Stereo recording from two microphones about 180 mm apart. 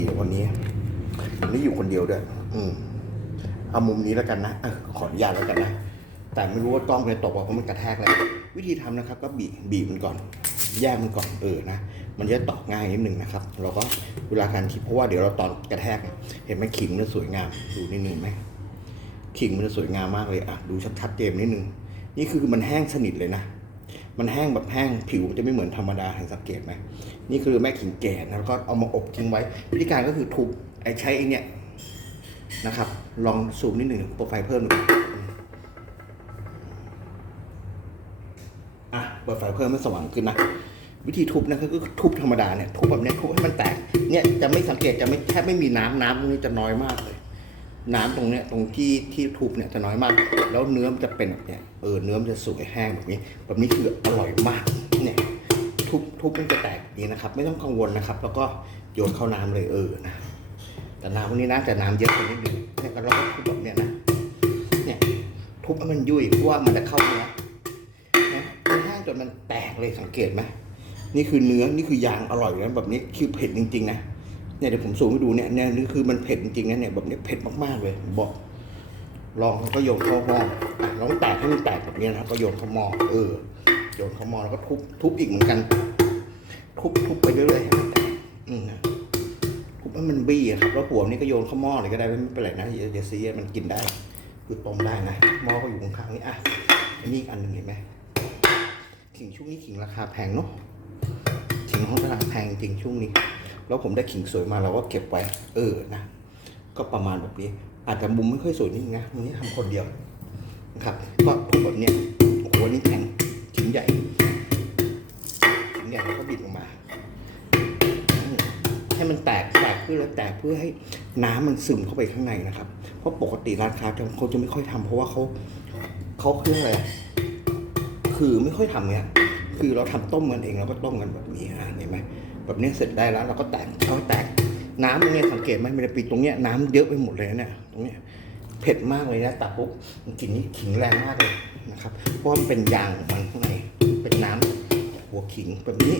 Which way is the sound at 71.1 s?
40° right (ahead or behind).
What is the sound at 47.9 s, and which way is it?
Speech, 45° right (ahead or behind).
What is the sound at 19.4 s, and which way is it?
Speech, 35° right (ahead or behind).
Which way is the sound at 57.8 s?
45° right (ahead or behind).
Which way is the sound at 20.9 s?
35° right (ahead or behind).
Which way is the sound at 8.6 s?
50° right (ahead or behind).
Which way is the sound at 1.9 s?
20° right (ahead or behind).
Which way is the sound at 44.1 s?
55° right (ahead or behind).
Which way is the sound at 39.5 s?
35° right (ahead or behind).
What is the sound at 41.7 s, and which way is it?
Speech, 40° right (ahead or behind).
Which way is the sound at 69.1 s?
50° right (ahead or behind).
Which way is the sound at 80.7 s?
45° right (ahead or behind).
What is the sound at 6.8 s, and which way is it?
A man's voice, 50° right (ahead or behind).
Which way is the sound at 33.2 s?
40° right (ahead or behind).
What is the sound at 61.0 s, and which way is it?
Speech, 50° right (ahead or behind).